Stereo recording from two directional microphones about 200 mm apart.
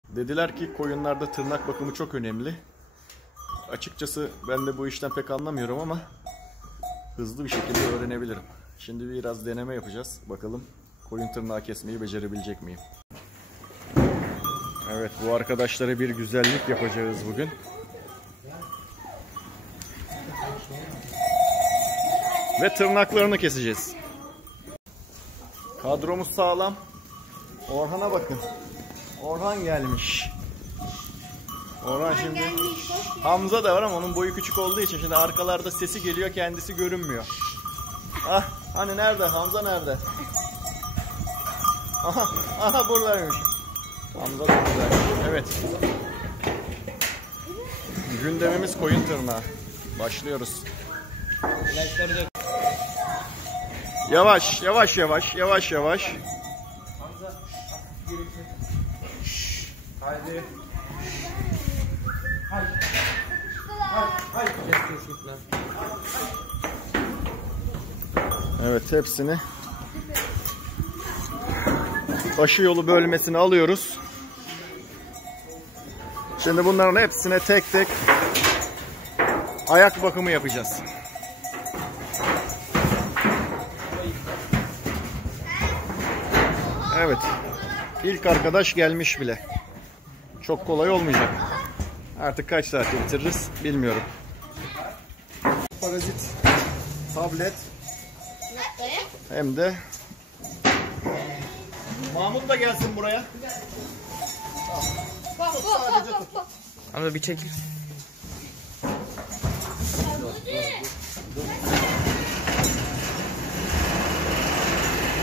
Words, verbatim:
Dediler ki koyunlarda tırnak bakımı çok önemli. Açıkçası ben de bu işten pek anlamıyorum ama hızlı bir şekilde öğrenebilirim. Şimdi biraz deneme yapacağız. Bakalım koyun tırnağı kesmeyi becerebilecek miyim? Evet, bu arkadaşlara bir güzellik yapacağız bugün. Ve tırnaklarını keseceğiz. Kadromuz sağlam. Orhan'a bakın. Orhan gelmiş. Orhan şimdi... Hamza da var ama onun boyu küçük olduğu için şimdi arkalarda sesi geliyor, kendisi görünmüyor. Ah, hani nerede? Hamza nerede? Aha, aha buradaymış. Hamza da buradaymış. Evet. Gündemimiz koyun tırnağı. Başlıyoruz. Yavaş, yavaş, yavaş, yavaş, yavaş. Haydi. Hay. Hay. Evet, hepsini aşı yolu bölmesini alıyoruz. Şimdi bunların hepsine tek tek ayak bakımı yapacağız. Evet. İlk arkadaş gelmiş bile. Çok kolay olmayacak. Artık kaç saatte bitiririz bilmiyorum. Parazit tablet. Hem de Mahmut da gelsin buraya. Mahmut sadece tut. Ama bir çekil.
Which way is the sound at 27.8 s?
20° right (ahead or behind).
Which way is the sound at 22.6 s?
5° left (ahead or behind).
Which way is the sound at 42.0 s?
20° right (ahead or behind).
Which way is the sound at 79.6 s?
15° left (ahead or behind).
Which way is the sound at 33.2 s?
Centre (ahead or behind).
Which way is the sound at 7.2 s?
5° left (ahead or behind).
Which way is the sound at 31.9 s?
5° right (ahead or behind).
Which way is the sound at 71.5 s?
10° left (ahead or behind).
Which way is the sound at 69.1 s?
20° left (ahead or behind).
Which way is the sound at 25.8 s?
5° right (ahead or behind).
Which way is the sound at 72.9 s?
10° left (ahead or behind).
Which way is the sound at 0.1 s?
Centre (ahead or behind).